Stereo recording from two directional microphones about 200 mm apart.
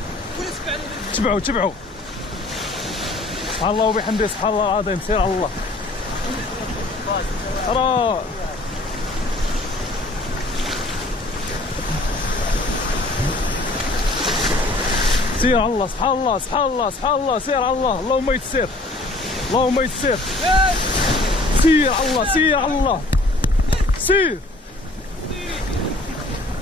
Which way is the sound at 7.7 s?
25° left (ahead or behind).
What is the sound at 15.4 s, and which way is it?
Speech, 25° left (ahead or behind).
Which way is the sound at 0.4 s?
Centre (ahead or behind).